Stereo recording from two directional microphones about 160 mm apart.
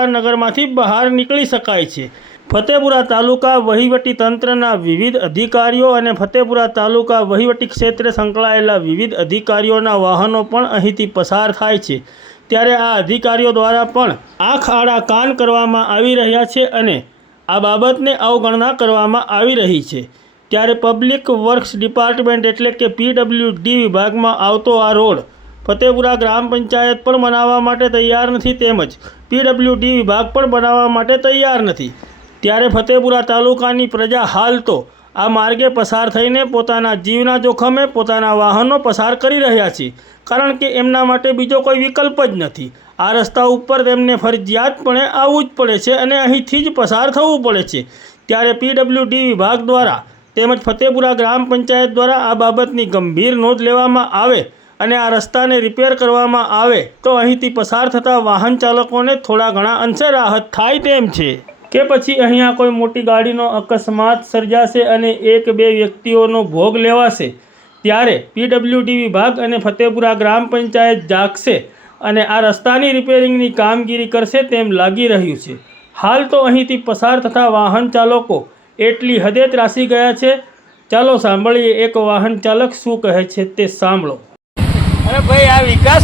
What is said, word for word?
નગરમાંથી બહાર નીકળી શકાય છે। ફતેપુરા તાલુકા વહીવટી તંત્રના વિવિધ અધિકારીઓ અને ફતેપુરા તાલુકા વહીવટી ક્ષેત્રે સંકળાયેલા વિવિધ અધિકારીઓના વાહનો પણ અહીંથી પસાર થાય છે। ત્યારે આ અધિકારીઓ દ્વારા પણ આંખ આડા કાન કરવામાં આવી રહ્યા છે અને આ બાબતને અવગણના કરવામાં આવી રહી છે। ત્યારે પબ્લિક વર્ક્સ ડિપાર્ટમેન્ટ એટલે કે પીડબ્લ્યુડી વિભાગમાં આવતો આ રોડ ફતેપુરા ગ્રામ પંચાયત પણ બનાવવા માટે તૈયાર નથી તેમજ પીડબ્લ્યુડી વિભાગ પણ બનાવવા માટે તૈયાર નથી। ત્યારે ફતેપુરા તાલુકાની પ્રજા હાલ તો આ માર્ગે પસાર થઈને પોતાના જીવના જોખમે પોતાના વાહનો પસાર કરી રહ્યા છે કારણ કે એમના માટે બીજો કોઈ વિકલ્પ જ નથી। આ રસ્તા ઉપર તેમને ફરજિયાતપણે આવવું જ પડે છે અને અહીંથી જ પસાર થવું પડે છે। ત્યારે પીડબ્લ્યુડી વિભાગ દ્વારા તેમજ ફતેપુરા ગ્રામ પંચાયત દ્વારા આ બાબતની ગંભીર નોંધ લેવામાં આવે અને આ રસ્તાને રિપેર કરવામાં આવે તો અહીંથી પસાર થતા વાહન ચાલકોને થોડા ઘણા અંશે રાહત થાય તેમ છે કે પછી અહીંયા કોઈ મોટી ગાડીનો અકસ્માત સર્જાશે અને એક બે વ્યક્તિઓનો ભોગ લેવાશે। ત્યારે પીડબ્લ્યુડી વિભાગ અને ફતેપુરા ગ્રામ પંચાયત જાગશે અને આ રસ્તાની રિપેરિંગની કામગીરી કરશે તેમ લાગી રહ્યું છે। હાલ તો અહીંથી પસાર થતા વાહન ચાલકો એટલી હદે ત્રાસી ગયા છે। ચાલો સાંભળીએ એક વાહન ચાલક શું કહે છે તે સાંભળો। અરે ભાઈ આ વિકાસ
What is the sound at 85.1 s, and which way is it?
Speech, 35° left (ahead or behind).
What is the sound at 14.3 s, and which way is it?
Speech, 45° right (ahead or behind).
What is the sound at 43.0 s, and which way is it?
A man's voice, 20° right (ahead or behind).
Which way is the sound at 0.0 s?
25° right (ahead or behind).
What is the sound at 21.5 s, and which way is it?
Speech, 30° right (ahead or behind).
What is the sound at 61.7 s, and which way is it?
Speech, 10° right (ahead or behind).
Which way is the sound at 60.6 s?
40° right (ahead or behind).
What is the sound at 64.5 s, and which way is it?
Speech, 10° right (ahead or behind).